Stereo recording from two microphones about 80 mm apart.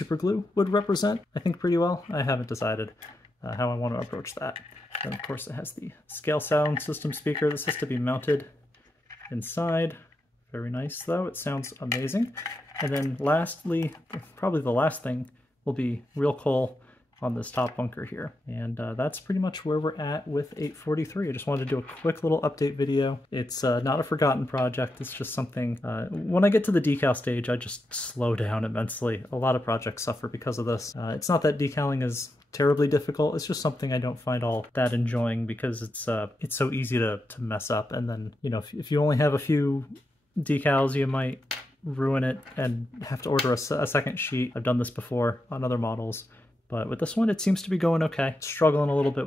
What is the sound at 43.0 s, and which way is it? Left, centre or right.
Speech, left.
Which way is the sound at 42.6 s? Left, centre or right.
Left.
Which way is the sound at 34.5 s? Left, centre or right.
Left.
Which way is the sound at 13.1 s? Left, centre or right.
Left.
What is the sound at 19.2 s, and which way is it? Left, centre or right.
Speech, left.